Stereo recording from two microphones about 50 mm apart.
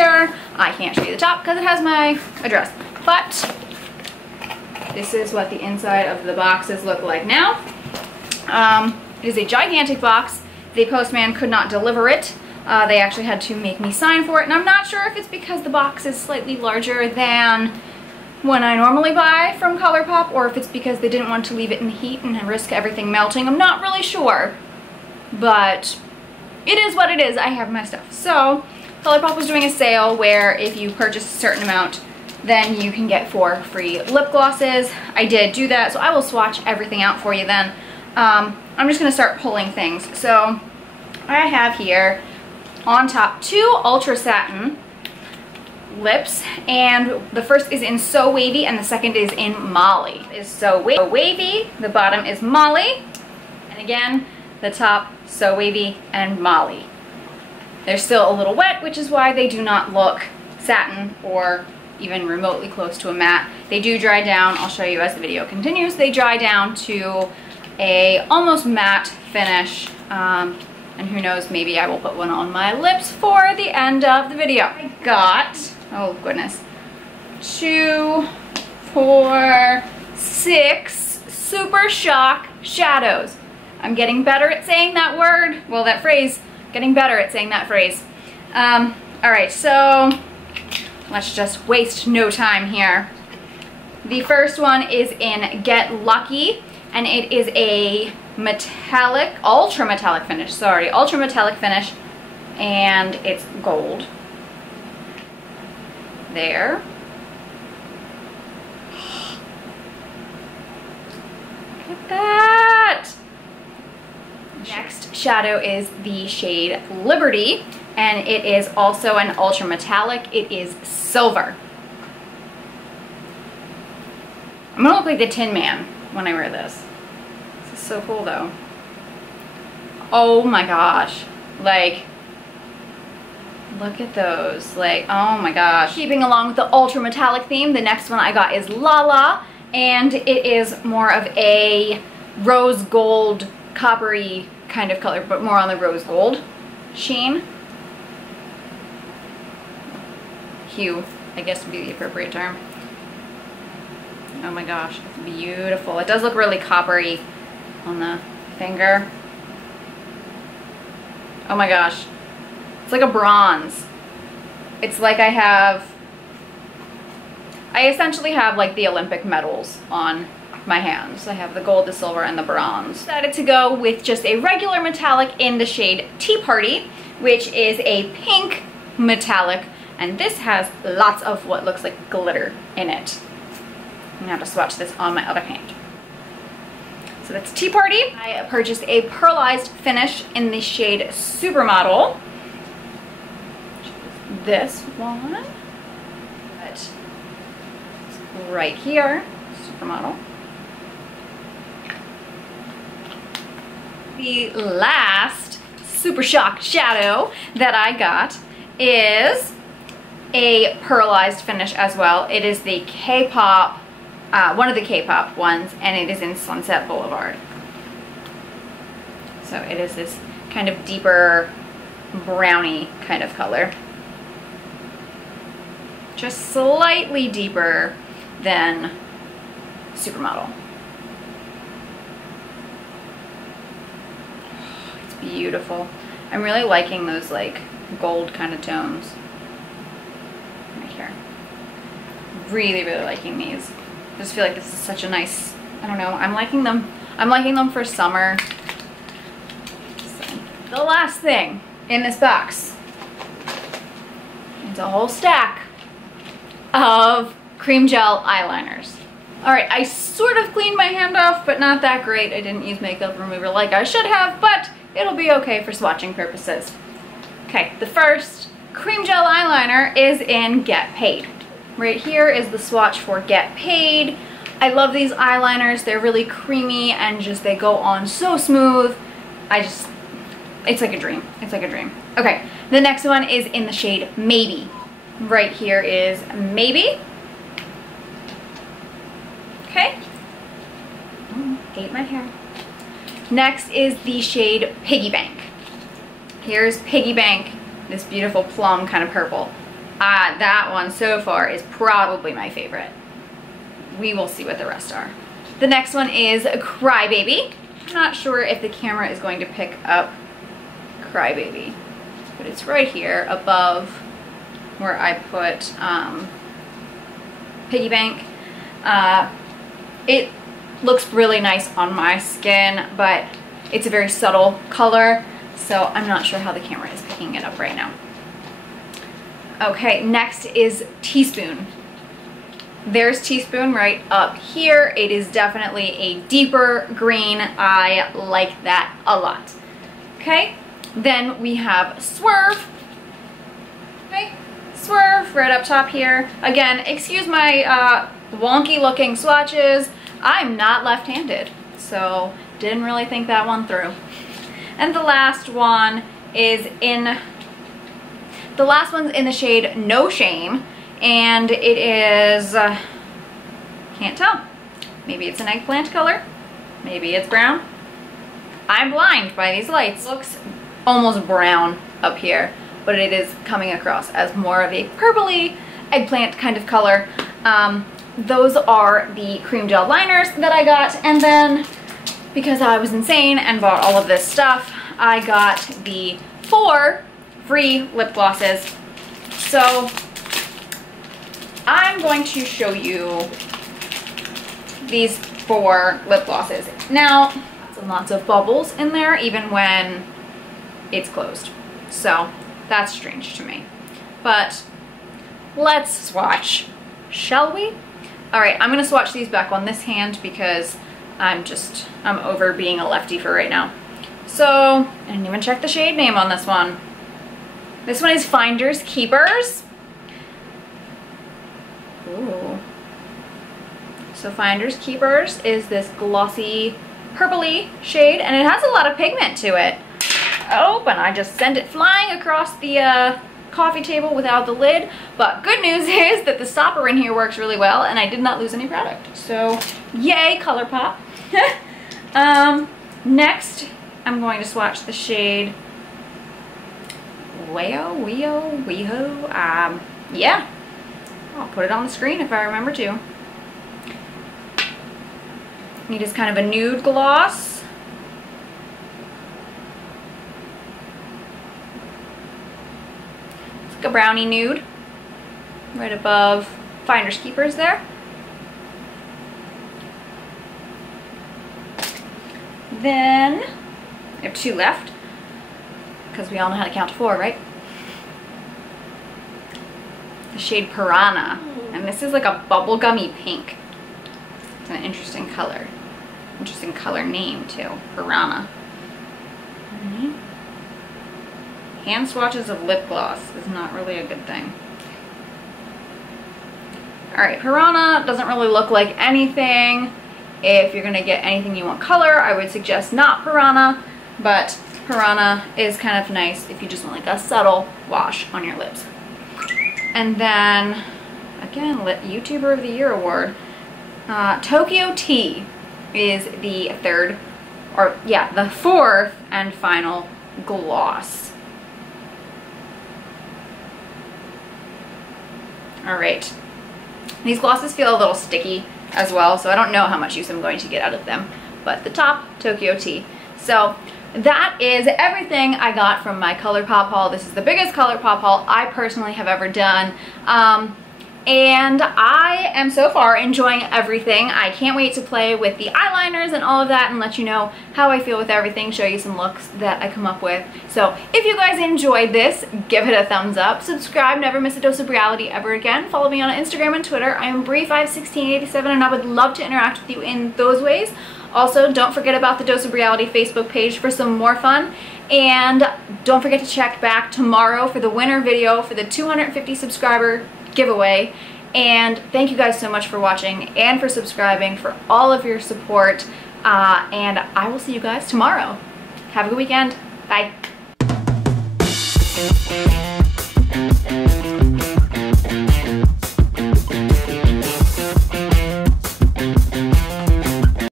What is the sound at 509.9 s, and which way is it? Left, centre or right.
A woman's voice, centre.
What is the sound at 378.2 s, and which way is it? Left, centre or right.
A woman's voice, centre.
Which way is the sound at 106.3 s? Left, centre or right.
Centre.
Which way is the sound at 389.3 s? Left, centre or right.
Centre.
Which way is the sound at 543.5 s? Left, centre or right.
Centre.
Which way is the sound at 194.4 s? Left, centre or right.
Centre.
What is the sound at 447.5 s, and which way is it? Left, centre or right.
Speech, centre.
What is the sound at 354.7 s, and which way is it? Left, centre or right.
Speech, centre.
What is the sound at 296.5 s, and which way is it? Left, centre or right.
A woman's voice, centre.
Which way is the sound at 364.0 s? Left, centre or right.
Centre.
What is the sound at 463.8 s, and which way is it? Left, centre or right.
A woman's voice, centre.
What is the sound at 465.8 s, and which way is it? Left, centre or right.
A woman's voice, centre.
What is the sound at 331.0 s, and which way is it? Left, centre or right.
A woman's voice, centre.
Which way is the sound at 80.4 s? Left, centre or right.
Centre.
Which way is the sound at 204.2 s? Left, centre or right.
Centre.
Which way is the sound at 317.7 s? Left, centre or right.
Centre.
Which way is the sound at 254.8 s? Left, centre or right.
Centre.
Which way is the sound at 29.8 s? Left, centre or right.
Centre.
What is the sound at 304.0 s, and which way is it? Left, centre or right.
A woman's voice, centre.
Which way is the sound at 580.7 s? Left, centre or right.
Centre.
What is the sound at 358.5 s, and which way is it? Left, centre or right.
A woman's voice, centre.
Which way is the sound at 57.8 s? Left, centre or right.
Centre.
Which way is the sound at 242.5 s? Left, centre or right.
Centre.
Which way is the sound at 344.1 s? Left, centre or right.
Centre.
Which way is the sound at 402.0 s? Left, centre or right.
Centre.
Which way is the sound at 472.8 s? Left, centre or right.
Centre.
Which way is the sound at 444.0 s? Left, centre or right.
Centre.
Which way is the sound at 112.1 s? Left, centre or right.
Centre.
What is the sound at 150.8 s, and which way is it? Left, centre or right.
Speech, centre.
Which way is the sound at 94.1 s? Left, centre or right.
Centre.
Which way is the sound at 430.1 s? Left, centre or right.
Right.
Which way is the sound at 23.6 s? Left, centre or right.
Centre.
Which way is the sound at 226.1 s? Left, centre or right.
Centre.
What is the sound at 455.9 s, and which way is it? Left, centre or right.
A woman's voice, centre.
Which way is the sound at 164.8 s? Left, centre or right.
Centre.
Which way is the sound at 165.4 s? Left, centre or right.
Centre.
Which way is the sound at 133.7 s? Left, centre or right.
Centre.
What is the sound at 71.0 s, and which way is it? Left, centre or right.
A woman's voice, centre.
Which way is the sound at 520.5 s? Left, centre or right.
Centre.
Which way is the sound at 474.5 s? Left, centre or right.
Centre.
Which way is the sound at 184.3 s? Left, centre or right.
Centre.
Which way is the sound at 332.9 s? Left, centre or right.
Centre.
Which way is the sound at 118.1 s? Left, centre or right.
Centre.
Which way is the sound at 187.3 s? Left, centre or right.
Centre.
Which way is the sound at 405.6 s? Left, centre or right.
Centre.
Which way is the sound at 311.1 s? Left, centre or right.
Centre.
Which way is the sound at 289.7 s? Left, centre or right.
Centre.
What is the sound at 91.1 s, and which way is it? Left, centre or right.
A woman's voice, centre.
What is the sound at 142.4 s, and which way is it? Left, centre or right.
Speech, centre.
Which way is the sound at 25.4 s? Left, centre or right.
Centre.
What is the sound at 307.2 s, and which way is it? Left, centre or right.
A woman's voice, centre.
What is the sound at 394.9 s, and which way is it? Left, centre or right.
A woman's voice, centre.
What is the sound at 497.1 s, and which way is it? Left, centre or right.
A woman's voice, centre.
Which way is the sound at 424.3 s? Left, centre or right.
Centre.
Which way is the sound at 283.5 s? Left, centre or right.
Centre.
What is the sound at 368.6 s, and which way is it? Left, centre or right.
A woman's voice, centre.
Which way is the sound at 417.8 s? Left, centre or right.
Centre.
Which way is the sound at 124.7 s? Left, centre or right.
Centre.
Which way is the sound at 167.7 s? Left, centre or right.
Centre.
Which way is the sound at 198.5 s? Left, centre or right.
Centre.